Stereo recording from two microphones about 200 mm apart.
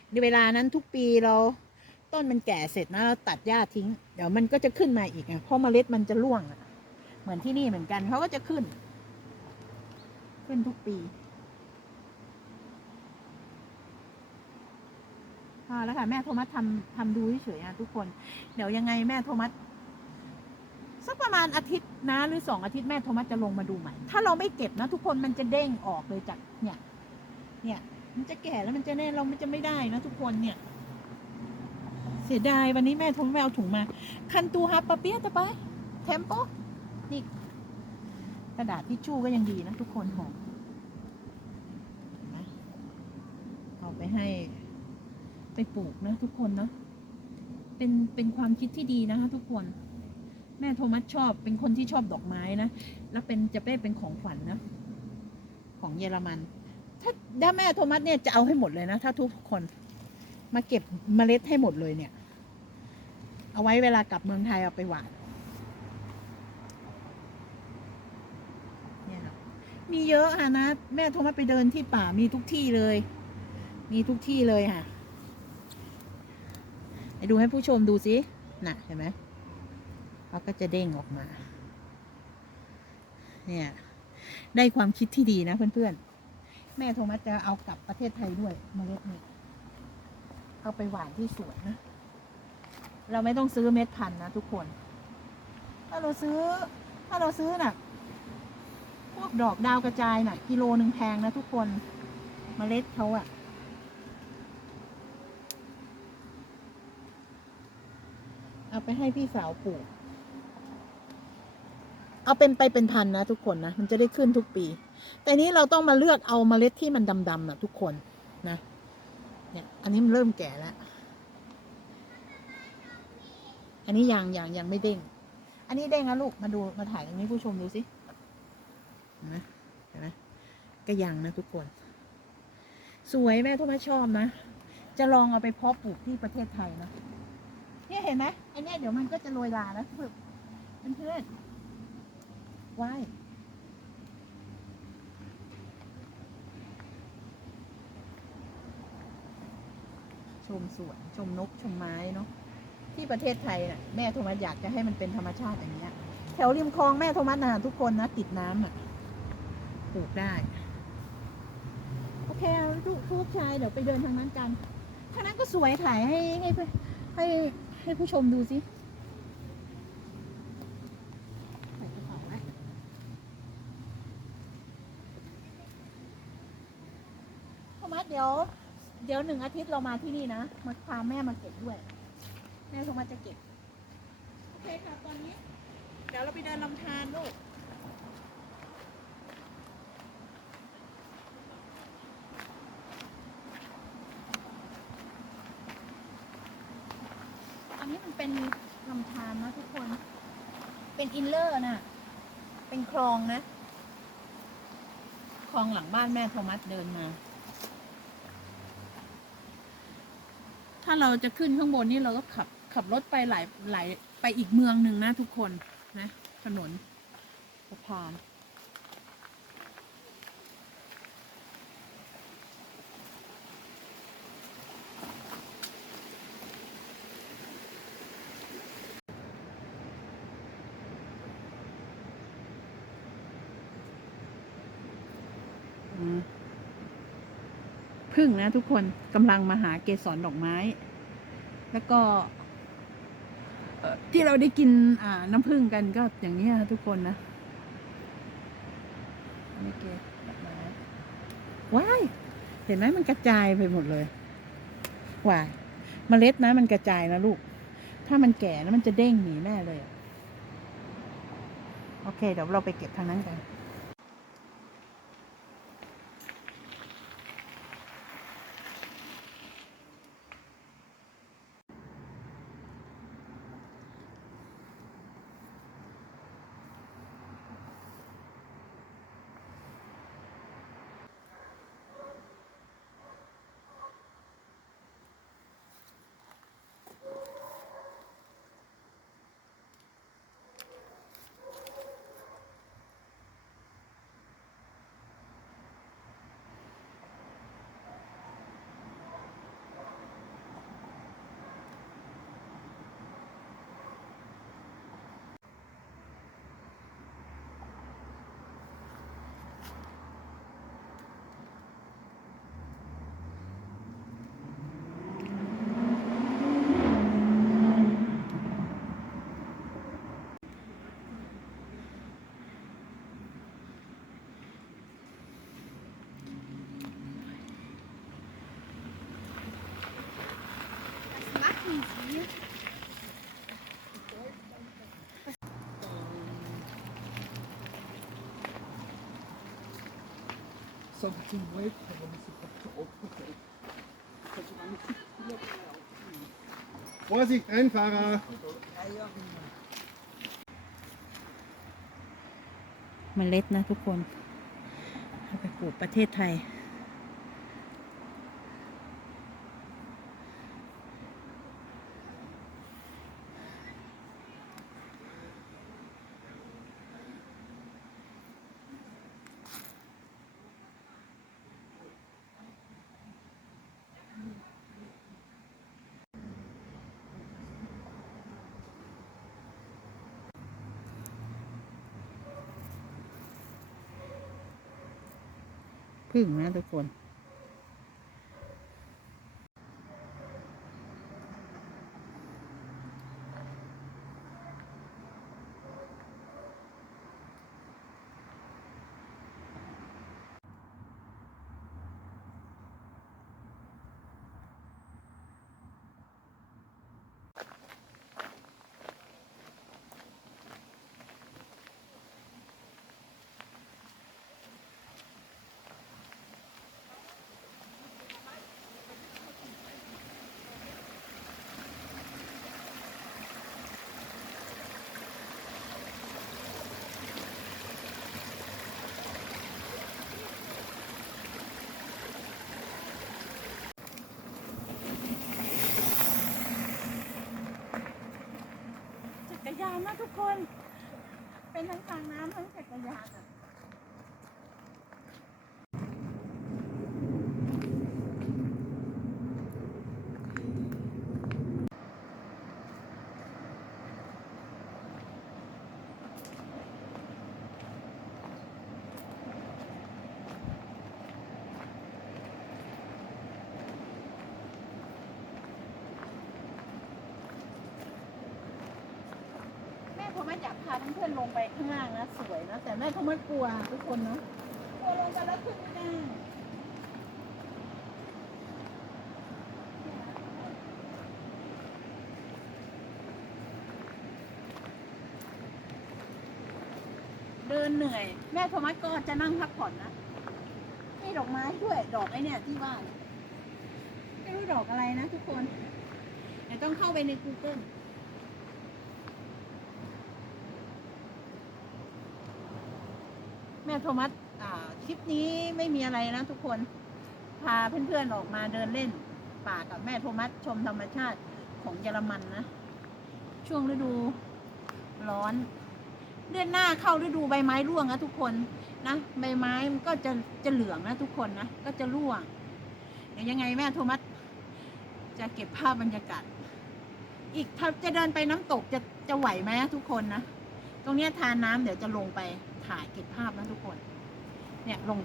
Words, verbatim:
ในเวลานั้นทุกปีเราต้นมันแก่เสร็จนะเราตัดหญ้าทิ้งเดี๋ยวมันก็จะขึ้นมาอีกอ่ะเพราะเมล็ดมันจะร่วงเหมือนที่นี่เหมือนกันเขาก็จะขึ้นขึ้นทุกปีพอแล้วค่ะแม่โทมัสทำทำดูเฉยๆนะทุกคนเดี๋ยวยังไงแม่โทมัสสักประมาณอาทิตย์นะหรือสองอาทิตย์แม่โทมัสจะลงมาดูใหม่ถ้าเราไม่เก็บนะทุกคนมันจะเด้งออกเลยจากเนี่ยเนี่ยมันจะแก่แล้วมันจะแน่เรามันจะไม่ได้นะทุกคนเนี่ยเสียดายวันนี้แม่โทมัสเอาถุงมาคันตูฮับปะเปี๊ยะจะไปเทมโปนี่กระดาษทิชชู่ก็ยังดีนะทุกคนหอมเอาไปให้ไปปลูกนะทุกคนเนาะเป็นเป็นความคิดที่ดีนะคะทุกคนแม่โทมัสชอบเป็นคนที่ชอบดอกไม้นะแล้วเป็นจะเป็นเป็นของขวัญ นะของเยอรมันถ้าถ้าแม่โทมัสเนี่ยจะเอาให้หมดเลยนะถ้าทุกคนมาเก็บเมล็ดให้หมดเลยเนี่ยเอาไว้เวลากลับเมืองไทยเอาไปหว่านเนี่ยครับมีเยอะค่ะนะแม่โทมัสไปเดินที่ป่ามีทุกที่เลยมีทุกที่เลยค่ะไปดูให้ผู้ชมดูสิน่ะเห็นไหมเขาก็จะเด้งออกมาเนี่ยได้ความคิดที่ดีนะเพื่อนๆแม่โทมัสจะเอากลับประเทศไทยด้วยเมล็ดนี้เอาไปหว่านที่สวนนะเราไม่ต้องซื้อเม็ดพันธุ์นะทุกคนถ้าเราซื้อถ้าเราซื้อน่ะพวกดอกดาวกระจายน่ะกิโลหนึ่งแพงนะทุกคนเมล็ดเขาอะเอาไปให้พี่สาวปลูกเอาเป็นไปเป็นพันนะทุกคนนะมันจะได้ขึ้นทุกปีแต่นี้เราต้องมาเลือกเอาเมล็ดที่มันดำๆนะทุกคนนะเนี่ยอันนี้มันเริ่มแก่แล้วอันนี้ยังยังยังไม่เด้งอันนี้เด้งนะลูกมาดูมาถ่ายตรงนี้ผู้ชมดูสิเห็นไหมเห็นไหมก็ยังนะทุกคนสวยแม่ทุกคนชอบนะจะลองเอาไปเพาะปลูกที่ประเทศไทยนะเนี่ยเห็นไหมอันนี้เดี๋ยวมันก็จะโรยราแล้วเพื่อนเพื่อนว้ายชมสวนชมนกชมไม้เนาะที่ประเทศไทยน่ะแม่โทมัสอยากจะให้มันเป็นธรรมชาติอย่างเงี้ยแถวริมคลองแม่โทมัสนะทุกคนนะติดน้ำอ่ะปลูกได้โอเคทุกทุกชายเดี๋ยวไปเดินทางนั้นกันทางนั้นก็สวยถ่ายให้ให้ให้ให้ผู้ชมดูสิใส่กระเป๋าไว้โทมัสเดี๋ยวเดี๋ยวหนึ่งอาทิตย์เรามาที่นี่นะมาพาแม่มาเก็บด้วยแม่โทมัสจะเก็บโอเคค่ะตอนนี้เดี๋ยวเราไปเดินลำธารลูกอันนี้มันเป็นลำธารนะทุกคนเป็นอินเลอร์น่ะเป็นคลองนะคลองหลังบ้านแม่โทมัสเดินมาถ้าเราจะขึ้นข้างบนนี่เราก็ขับขับรถไปหลายหลายไปอีกเมืองหนึ่งนะทุกคนนะถนนสะพานพึ่งนะทุกคนกำลังมาหาเกสรดอกไม้แล้วก็ที่เราได้กินน้ำผึ้งกันก็อย่างนี้ทุกคนนะนี่เกสรดอกไม้ว้ายเห็นไหมมันกระจายไปหมดเลยว้ายเมล็ดนะมันกระจายนะลูกถ้ามันแก่นะมันจะเด้งหนีแน่เลยโอเคเดี๋ยวเราไปเก็บทางนั้นกัน So ein bisschen Wave, aber nicht so aufgefällt. Also meine Kinder aufnehmen. Vorsicht, Rennfahrer! Ja, ja, genau. เมล็ดนะทุกคนเอาไปปลูกประเทศไทยพึ่งนะทุกคนจักรยานนะทุกคนเป็นทั้งทางน้ำทั้งจักรยานอ่ะเพราะมันอยากพาเพื่อนๆลงไปข้างล่างนะสวยนะแต่แม่เขาไม่กลัวทุกคนเนาะกลัวลงไปแล้วขึ้นไม่ได้เดินเหนื่อยแม่โทมัสก็จะนั่งพักผ่อนนะมีดอกไม้ด้วยดอกไอ้เนี่ยที่ว่าไม่รู้ดอกอะไรนะทุกคนแต่ต้องเข้าไปใน กูเกิลแม่โทมัสคลิปนี้ไม่มีอะไรนะทุกคนพาเพื่อนๆออกมาเดินเล่นป่ากับแม่โทมัสชมธรรมชาติของเยอรมันนะช่วงฤดูร้อนเดือนหน้าเข้าฤดูใบไม้ร่วงนะทุกคนนะใบไม้มันก็จะจะเหลืองนะทุกคนนะก็จะร่วงเดี๋ยวยังไงแม่โทมัสจะเก็บภาพบรรยากาศอีกถ้าจะเดินไปน้ำตกจะจะไหวไหมทุกคนนะตรงนี้ทานน้ำเดี๋ยวจะลงไปถ่ายเก็บภาพนะทุกคนเนี่ยลง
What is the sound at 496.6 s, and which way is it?
A woman's voice, 40° right (ahead or behind).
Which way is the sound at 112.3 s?
20° left (ahead or behind).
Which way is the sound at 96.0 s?
10° left (ahead or behind).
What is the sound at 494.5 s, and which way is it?
Speech, 45° right (ahead or behind).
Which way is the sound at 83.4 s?
60° left (ahead or behind).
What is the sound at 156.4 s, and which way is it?
Speech, 15° left (ahead or behind).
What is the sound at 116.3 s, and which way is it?
Speech, 25° left (ahead or behind).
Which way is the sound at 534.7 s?
5° left (ahead or behind).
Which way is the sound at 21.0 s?
15° left (ahead or behind).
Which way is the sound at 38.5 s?
5° left (ahead or behind).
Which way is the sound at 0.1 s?
45° left (ahead or behind).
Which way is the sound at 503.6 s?
5° left (ahead or behind).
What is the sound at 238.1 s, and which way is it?
Speech, 45° right (ahead or behind).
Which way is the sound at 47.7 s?
55° left (ahead or behind).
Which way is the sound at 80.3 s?
50° left (ahead or behind).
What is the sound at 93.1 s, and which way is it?
Speech, centre (ahead or behind).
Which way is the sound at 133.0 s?
55° left (ahead or behind).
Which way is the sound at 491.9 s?
Centre (ahead or behind).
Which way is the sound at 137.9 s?
35° left (ahead or behind).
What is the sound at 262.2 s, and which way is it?
Speech, 10° right (ahead or behind).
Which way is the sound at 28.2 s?
40° left (ahead or behind).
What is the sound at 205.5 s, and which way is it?
Speech, 35° right (ahead or behind).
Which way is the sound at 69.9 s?
55° left (ahead or behind).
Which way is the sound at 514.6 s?
Centre (ahead or behind).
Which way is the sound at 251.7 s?
55° right (ahead or behind).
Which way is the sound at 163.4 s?
30° left (ahead or behind).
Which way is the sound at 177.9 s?
20° right (ahead or behind).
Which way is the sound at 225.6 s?
10° right (ahead or behind).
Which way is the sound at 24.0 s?
10° left (ahead or behind).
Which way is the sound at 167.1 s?
20° right (ahead or behind).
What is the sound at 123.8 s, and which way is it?
Speech, 25° left (ahead or behind).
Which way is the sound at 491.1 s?
15° left (ahead or behind).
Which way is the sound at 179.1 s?
Centre (ahead or behind).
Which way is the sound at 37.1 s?
5° left (ahead or behind).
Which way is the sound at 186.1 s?
50° left (ahead or behind).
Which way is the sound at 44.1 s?
45° left (ahead or behind).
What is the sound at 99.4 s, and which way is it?
Speech, centre (ahead or behind).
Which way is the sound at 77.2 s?
55° left (ahead or behind).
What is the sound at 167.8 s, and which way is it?
Speech, 45° right (ahead or behind).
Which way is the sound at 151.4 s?
15° left (ahead or behind).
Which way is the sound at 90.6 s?
5° left (ahead or behind).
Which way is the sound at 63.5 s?
60° left (ahead or behind).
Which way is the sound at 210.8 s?
60° right (ahead or behind).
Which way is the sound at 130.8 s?
55° left (ahead or behind).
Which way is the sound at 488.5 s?
5° left (ahead or behind).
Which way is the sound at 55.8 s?
45° left (ahead or behind).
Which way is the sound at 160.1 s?
55° left (ahead or behind).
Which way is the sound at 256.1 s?
50° right (ahead or behind).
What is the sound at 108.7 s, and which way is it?
Speech, 25° left (ahead or behind).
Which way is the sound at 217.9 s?
30° right (ahead or behind).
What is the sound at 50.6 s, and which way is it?
Speech, 55° left (ahead or behind).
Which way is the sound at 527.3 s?
Centre (ahead or behind).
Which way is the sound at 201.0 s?
10° right (ahead or behind).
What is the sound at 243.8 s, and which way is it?
Speech, 60° right (ahead or behind).